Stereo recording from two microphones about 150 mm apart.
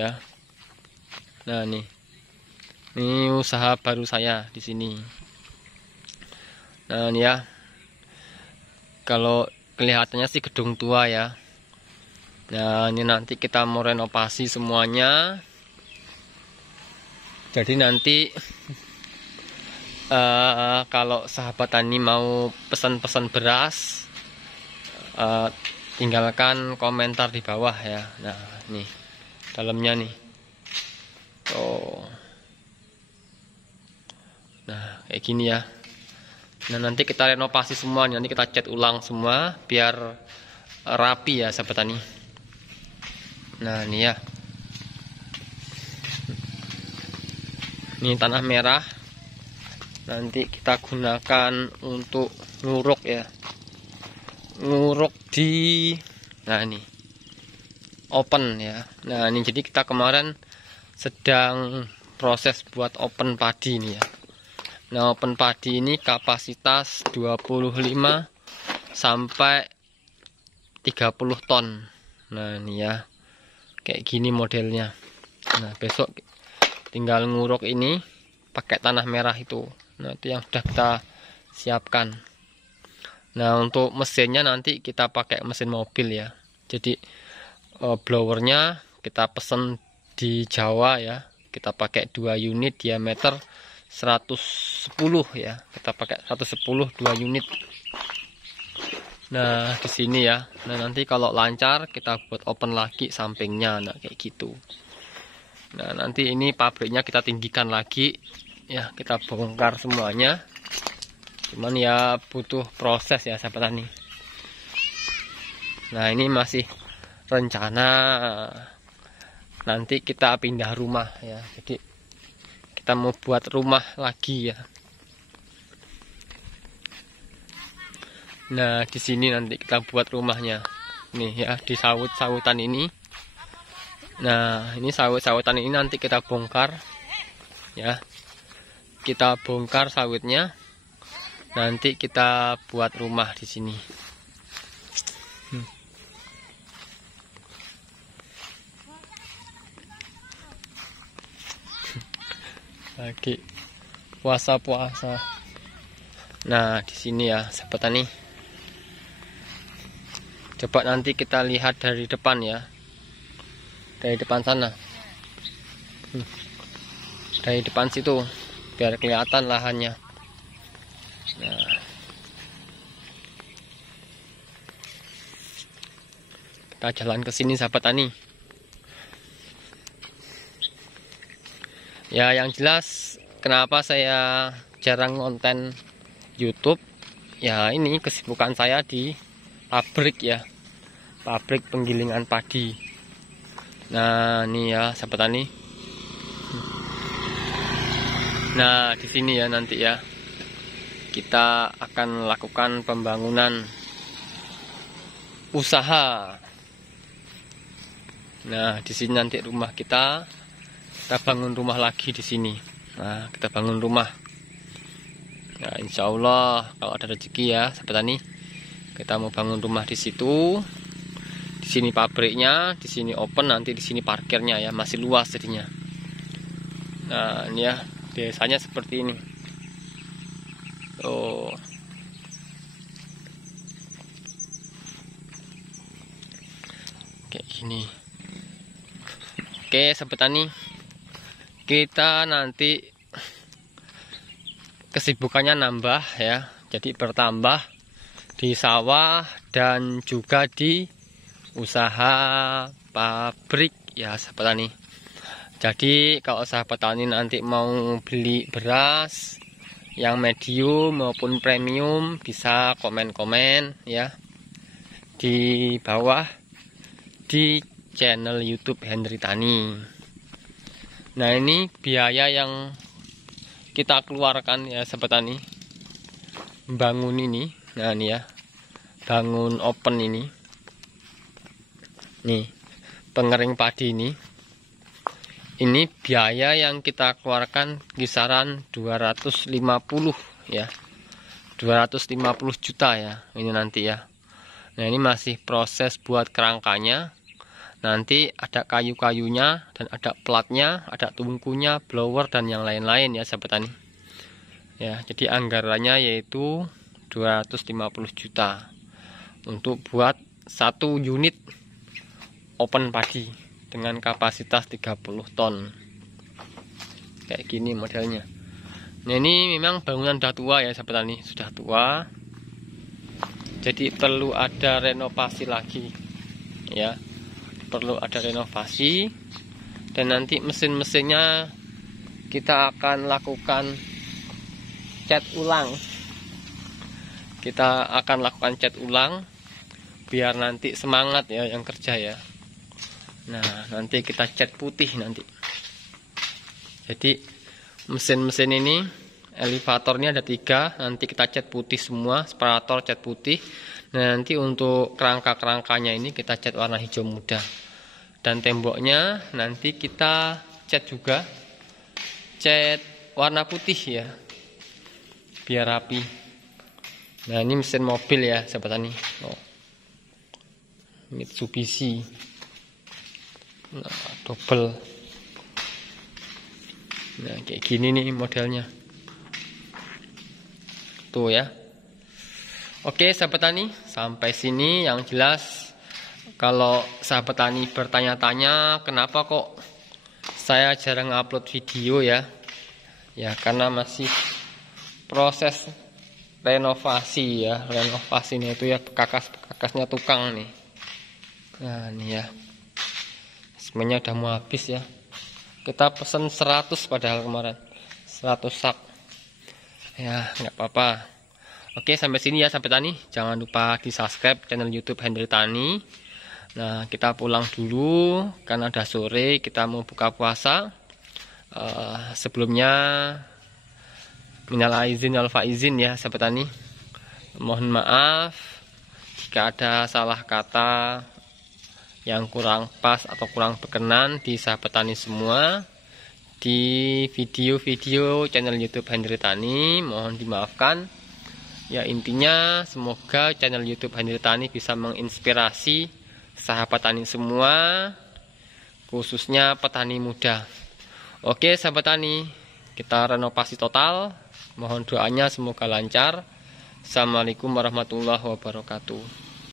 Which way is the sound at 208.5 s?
5° left (ahead or behind).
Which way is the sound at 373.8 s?
10° left (ahead or behind).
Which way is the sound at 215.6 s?
Centre (ahead or behind).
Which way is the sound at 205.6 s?
Centre (ahead or behind).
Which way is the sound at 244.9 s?
5° right (ahead or behind).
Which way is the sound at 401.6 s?
10° right (ahead or behind).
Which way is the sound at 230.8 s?
Centre (ahead or behind).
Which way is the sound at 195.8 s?
40° left (ahead or behind).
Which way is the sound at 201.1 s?
5° right (ahead or behind).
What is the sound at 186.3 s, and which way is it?
Speech, 5° right (ahead or behind).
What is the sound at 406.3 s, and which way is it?
Speech, centre (ahead or behind).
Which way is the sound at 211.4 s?
10° left (ahead or behind).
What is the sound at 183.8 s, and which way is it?
Speech, 5° right (ahead or behind).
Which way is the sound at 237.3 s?
Centre (ahead or behind).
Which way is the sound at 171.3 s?
10° right (ahead or behind).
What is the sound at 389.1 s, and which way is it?
Speech, 5° left (ahead or behind).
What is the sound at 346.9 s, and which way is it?
Speech, 15° right (ahead or behind).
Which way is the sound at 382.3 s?
10° right (ahead or behind).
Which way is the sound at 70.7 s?
5° right (ahead or behind).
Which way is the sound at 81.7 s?
10° left (ahead or behind).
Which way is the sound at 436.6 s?
Centre (ahead or behind).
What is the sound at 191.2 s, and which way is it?
Speech, 15° right (ahead or behind).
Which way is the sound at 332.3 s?
20° right (ahead or behind).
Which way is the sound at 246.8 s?
10° right (ahead or behind).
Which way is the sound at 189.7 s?
Centre (ahead or behind).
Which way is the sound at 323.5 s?
Centre (ahead or behind).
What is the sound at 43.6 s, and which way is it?
Speech, centre (ahead or behind).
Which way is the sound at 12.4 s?
Centre (ahead or behind).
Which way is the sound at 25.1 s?
5° right (ahead or behind).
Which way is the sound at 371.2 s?
10° left (ahead or behind).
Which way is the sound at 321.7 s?
15° right (ahead or behind).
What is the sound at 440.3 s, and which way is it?
Speech, 15° right (ahead or behind).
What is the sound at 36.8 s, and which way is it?
Speech, centre (ahead or behind).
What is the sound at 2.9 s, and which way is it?
Speech, 10° right (ahead or behind).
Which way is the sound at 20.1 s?
5° right (ahead or behind).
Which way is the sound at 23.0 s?
10° right (ahead or behind).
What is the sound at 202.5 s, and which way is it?
Speech, 15° right (ahead or behind).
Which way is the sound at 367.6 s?
Centre (ahead or behind).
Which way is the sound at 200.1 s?
90° right.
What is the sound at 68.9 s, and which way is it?
Speech, centre (ahead or behind).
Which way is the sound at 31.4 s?
Centre (ahead or behind).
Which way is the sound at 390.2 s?
Centre (ahead or behind).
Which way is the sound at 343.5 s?
Centre (ahead or behind).